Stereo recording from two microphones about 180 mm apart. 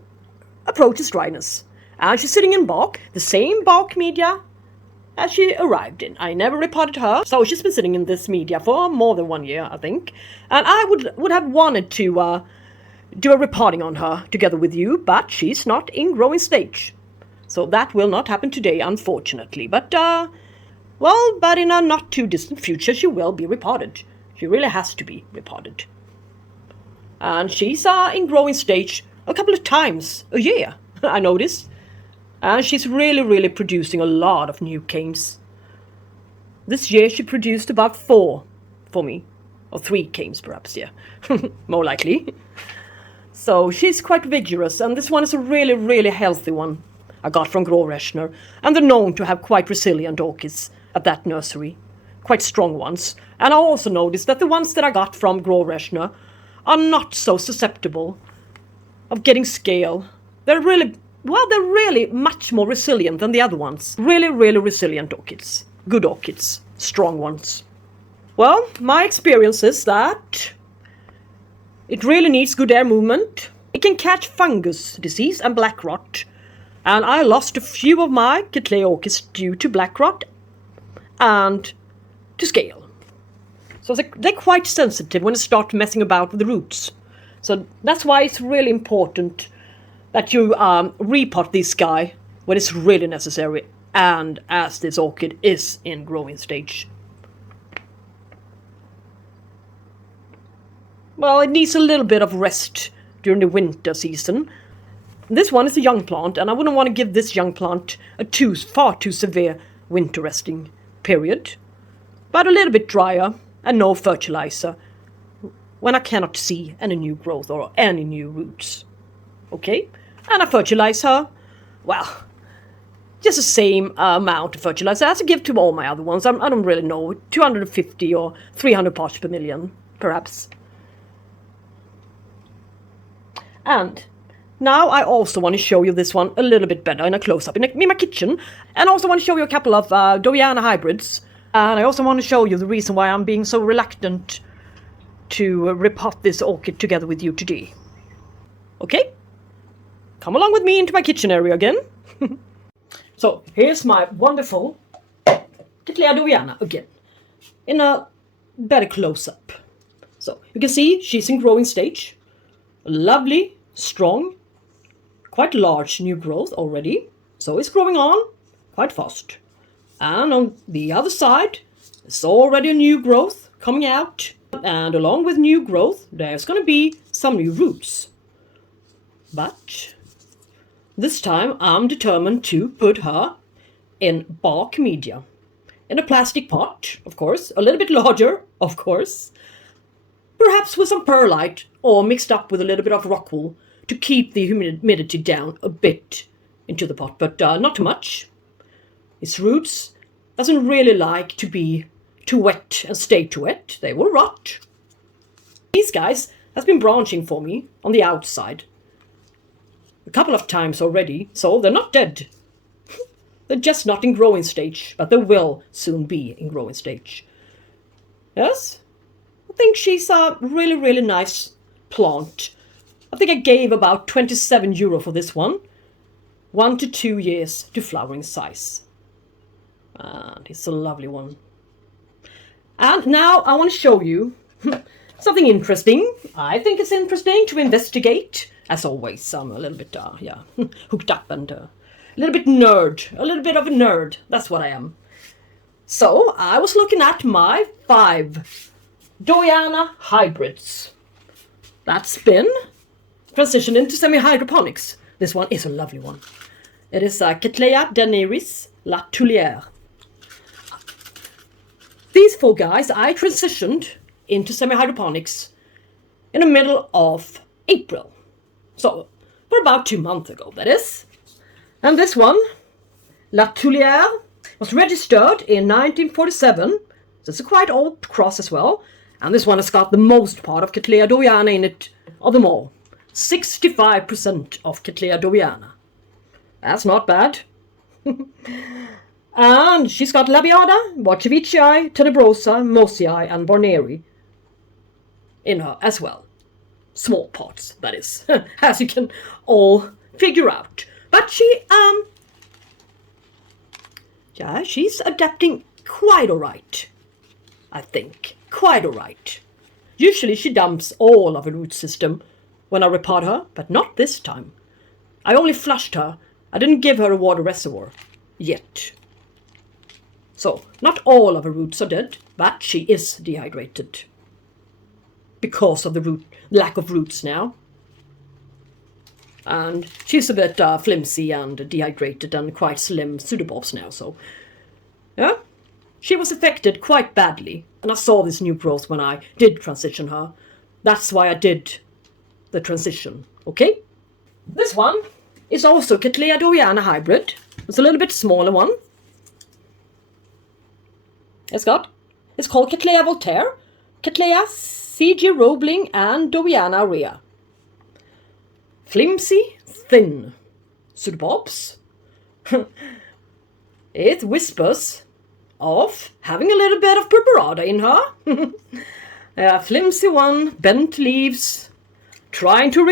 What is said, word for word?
approaches dryness. And she's sitting in bulk, the same bulk media as she arrived in. I never reported her, so she's been sitting in this media for more than one year, I think. And I would would have wanted to uh, do a reporting on her together with you, but she's not in growing stage. So that will not happen today, unfortunately. But, uh, well, but in a not too distant future, she will be reported. She really has to be reported. And she's uh, in growing stage a couple of times a year, I noticed. And she's really, really producing a lot of new canes. This year she produced about four for me. Or three canes, perhaps, yeah. More likely. So she's quite vigorous, and this one is a really, really healthy one I got from Grårechner. And they're known to have quite resilient orchids at that nursery. Quite strong ones. And I also noticed that the ones that I got from Grårechner are not so susceptible of getting scale. They're really... Well, they're really much more resilient than the other ones. Really, really resilient orchids. Good orchids. Strong ones. Well, my experience is that it really needs good air movement. It can catch fungus disease and black rot. And I lost a few of my Cattleya orchids due to black rot and to scale. So they're quite sensitive when they start messing about with the roots. So that's why it's really important that you um, repot this guy when it's really necessary, and as this orchid is in growing stage. Well, it needs a little bit of rest during the winter season. This one is a young plant, and I wouldn't want to give this young plant a too far too severe winter resting period. But a little bit drier and no fertilizer when I cannot see any new growth or any new roots. Okay? And I fertilize her, well, just the same uh, amount of fertilizer as I give to all my other ones. I'm, I don't really know, two hundred fifty or three hundred parts per million, perhaps. And now I also want to show you this one a little bit better in a close-up in, in my kitchen. And I also want to show you a couple of uh, Dowiana hybrids. And I also want to show you the reason why I'm being so reluctant to uh, repot this orchid together with you today. Okay? Come along with me into my kitchen area again. So, here's my wonderful Cattleya Dowiana again. In a better close-up. So, you can see she's in growing stage. Lovely, strong, quite large new growth already. So it's growing on quite fast. And on the other side, there's already a new growth coming out. And along with new growth, there's going to be some new roots. But this time I'm determined to put her in bark media. In a plastic pot, of course. A little bit larger, of course. Perhaps with some perlite or mixed up with a little bit of rock wool to keep the humidity down a bit into the pot, but uh, not too much. Its roots doesn't really like to be too wet and stay too wet. They will rot. These guys has been branching for me on the outside a couple of times already, so they're not dead. They're just not in growing stage, but they will soon be in growing stage. Yes? I think she's a really, really nice plant. I think I gave about twenty-seven euro for this one. One to two years to flowering size. And it's a lovely one. And now I want to show you something interesting. I think it's interesting to investigate. As always, I'm a little bit, uh, yeah, hooked up and uh, a little bit nerd. A little bit of a nerd. That's what I am. So I was looking at my five Doyana hybrids. That's been transitioned into semi-hydroponics. This one is a lovely one. It is uh, Cattleya daenerys La Tuliere. These four guys I transitioned into semi-hydroponics in the middle of April. So, for about two months ago, that is. And this one, La Tuliere, was registered in nineteen forty-seven. So it's a quite old cross as well. And this one has got the most part of Cattleya Doyana in it of them all. sixty-five percent of Cattleya Doyana. That's not bad. And she's got Labiata, Borchevicii, Tenebrosa, Mosii, and Barneri in her as well. Small parts, that is, as you can all figure out. But she, um, yeah, she's adapting quite alright, I think. Quite alright. Usually she dumps all of her root system when I repot her, but not this time. I only flushed her. I didn't give her a water reservoir yet. So, not all of her roots are dead, but she is dehydrated. Because of the root lack of roots now. And she's a bit uh, flimsy and dehydrated and quite slim pseudobulbs now, so... yeah, she was affected quite badly. And I saw this new growth when I did transition her. That's why I did the transition, okay? This one is also Cattleya Doyana hybrid. It's a little bit smaller one. It's got, it's called Cattleya Voltaire, Cattleya C G Roebling, and Doyana aurea. Flimsy, thin pseudobulbs. It whispers of having a little bit of purpurata in her. A flimsy one, bent leaves, trying to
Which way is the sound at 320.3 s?
45° left (ahead or behind).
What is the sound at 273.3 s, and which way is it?
Speech, 60° left (ahead or behind).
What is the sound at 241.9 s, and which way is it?
A woman's voice, 45° left (ahead or behind).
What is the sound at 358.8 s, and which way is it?
A woman's voice, 45° left (ahead or behind).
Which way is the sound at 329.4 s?
55° left (ahead or behind).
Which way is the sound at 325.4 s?
45° left (ahead or behind).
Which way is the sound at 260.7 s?
70° left (ahead or behind).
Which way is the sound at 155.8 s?
75° left (ahead or behind).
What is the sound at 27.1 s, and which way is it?
A woman's voice, 10° right (ahead or behind).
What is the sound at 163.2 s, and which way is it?
Speech, 35° left (ahead or behind).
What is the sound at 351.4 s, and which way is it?
Speech, 30° left (ahead or behind).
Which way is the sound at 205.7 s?
45° left (ahead or behind).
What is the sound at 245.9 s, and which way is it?
A woman's voice, 60° left (ahead or behind).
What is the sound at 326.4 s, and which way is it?
Speech, 40° left (ahead or behind).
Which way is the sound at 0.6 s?
15° left (ahead or behind).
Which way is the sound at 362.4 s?
45° left (ahead or behind).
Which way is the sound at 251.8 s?
65° left (ahead or behind).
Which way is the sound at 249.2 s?
45° left (ahead or behind).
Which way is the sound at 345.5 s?
70° left (ahead or behind).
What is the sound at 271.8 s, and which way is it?
Speech, 75° left (ahead or behind).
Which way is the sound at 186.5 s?
45° left (ahead or behind).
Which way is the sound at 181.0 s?
40° left (ahead or behind).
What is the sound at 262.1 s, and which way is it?
Speech, 60° left (ahead or behind).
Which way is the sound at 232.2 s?
45° left (ahead or behind).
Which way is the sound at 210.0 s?
45° left (ahead or behind).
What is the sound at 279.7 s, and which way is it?
Speech, 65° left (ahead or behind).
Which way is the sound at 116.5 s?
Centre (ahead or behind).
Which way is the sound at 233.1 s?
45° left (ahead or behind).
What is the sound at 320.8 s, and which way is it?
Speech, 45° left (ahead or behind).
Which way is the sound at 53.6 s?
10° left (ahead or behind).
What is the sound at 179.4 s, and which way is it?
Speech, 45° left (ahead or behind).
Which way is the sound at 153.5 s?
75° left (ahead or behind).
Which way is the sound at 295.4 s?
50° left (ahead or behind).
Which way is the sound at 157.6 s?
40° left (ahead or behind).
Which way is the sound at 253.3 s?
40° left (ahead or behind).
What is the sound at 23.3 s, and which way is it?
Speech, 15° right (ahead or behind).